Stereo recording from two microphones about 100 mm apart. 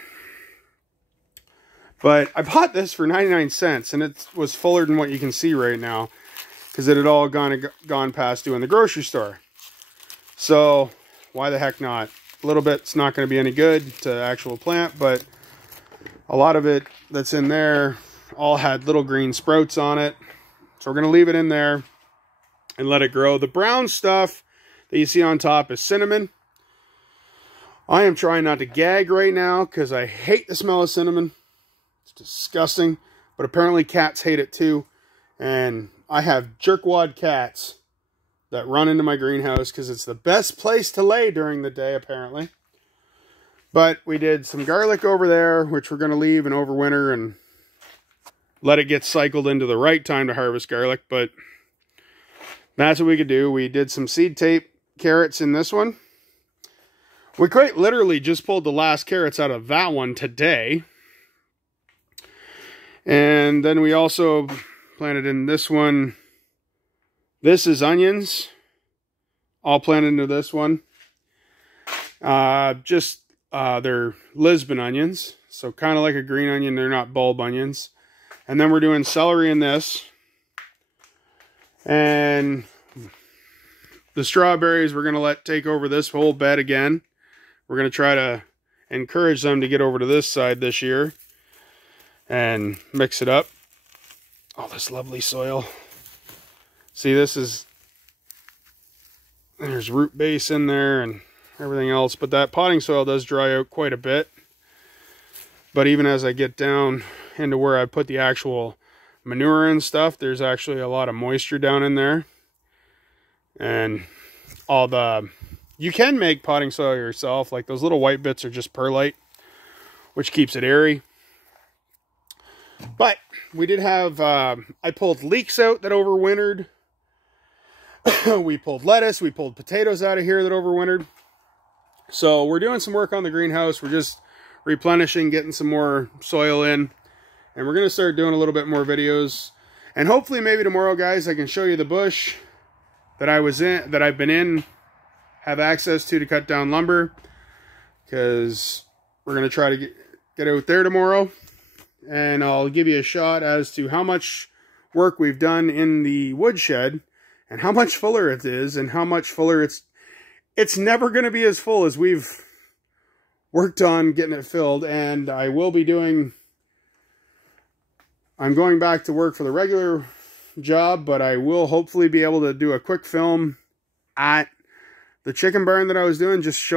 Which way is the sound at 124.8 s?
40° right (ahead or behind).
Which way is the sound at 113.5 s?
5° right (ahead or behind).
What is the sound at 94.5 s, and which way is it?
Speech, 5° left (ahead or behind).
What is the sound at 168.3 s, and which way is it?
Speech, 40° left (ahead or behind).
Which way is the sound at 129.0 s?
35° right (ahead or behind).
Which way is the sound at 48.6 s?
5° right (ahead or behind).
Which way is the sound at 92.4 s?
5° left (ahead or behind).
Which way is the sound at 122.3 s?
45° right (ahead or behind).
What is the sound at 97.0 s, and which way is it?
Speech, 10° left (ahead or behind).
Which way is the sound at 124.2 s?
20° right (ahead or behind).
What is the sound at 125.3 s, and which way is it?
Speech, 20° right (ahead or behind).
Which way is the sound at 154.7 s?
35° left (ahead or behind).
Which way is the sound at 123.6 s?
45° right (ahead or behind).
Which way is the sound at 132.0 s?
70° right (ahead or behind).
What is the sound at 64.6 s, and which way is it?
Speech, 15° right (ahead or behind).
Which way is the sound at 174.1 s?
20° left (ahead or behind).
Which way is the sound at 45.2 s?
55° left (ahead or behind).